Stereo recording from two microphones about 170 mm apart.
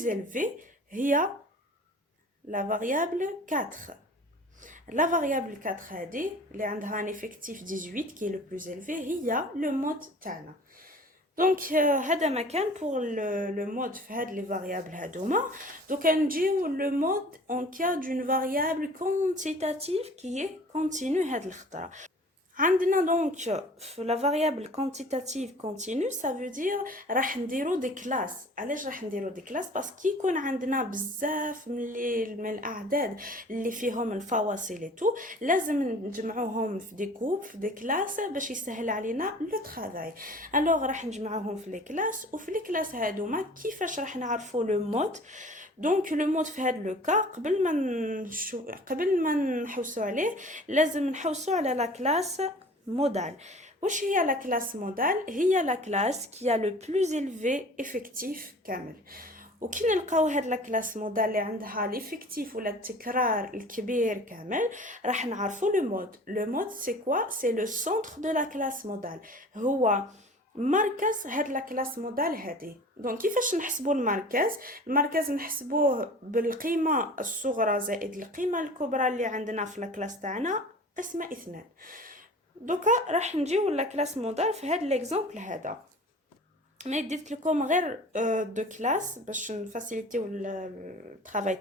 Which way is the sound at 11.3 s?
55° right (ahead or behind).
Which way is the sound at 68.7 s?
55° right (ahead or behind).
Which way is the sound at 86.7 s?
45° right (ahead or behind).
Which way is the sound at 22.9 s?
50° right (ahead or behind).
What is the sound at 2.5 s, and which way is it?
Speech, 50° right (ahead or behind).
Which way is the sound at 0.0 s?
50° right (ahead or behind).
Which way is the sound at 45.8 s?
50° right (ahead or behind).